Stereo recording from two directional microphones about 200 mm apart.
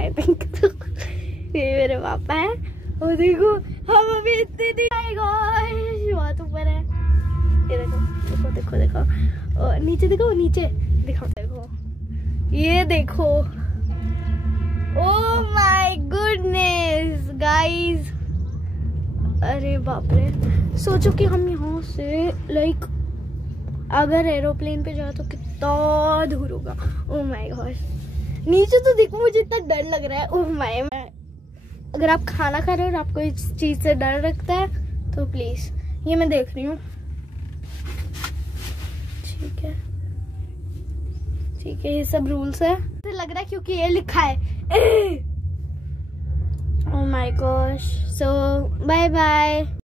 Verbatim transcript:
मेरे पापा है और देखो हम अभी इतने दिन आएगा बहुत ऊपर है। ये देखो देखो देखो देखो और नीचे देखो नीचे दिखाओ देखो ये देखो ओह माय गुडनेस गाइस। अरे बाप रे सोचो कि हम यहाँ से लाइक अगर एरोप्लेन पे जाए तो कितना दूर होगा। ओह माय गॉड नीचे तो देखो मुझे इतना डर लग रहा है। ओह माय अगर आप खाना खा रहे हो और आपको इस चीज से डर लगता है तो प्लीज ये मैं देख रही हूँ ठीक है ठीक है ये सब रूल्स है लग रहा है क्योंकि ये लिखा है। Oh my gosh so bye bye.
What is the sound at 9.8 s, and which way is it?
Speech, 20° left (ahead or behind).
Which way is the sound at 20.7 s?
15° right (ahead or behind).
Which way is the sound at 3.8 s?
35° right (ahead or behind).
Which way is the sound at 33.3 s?
5° left (ahead or behind).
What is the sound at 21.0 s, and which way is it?
A woman's voice, centre (ahead or behind).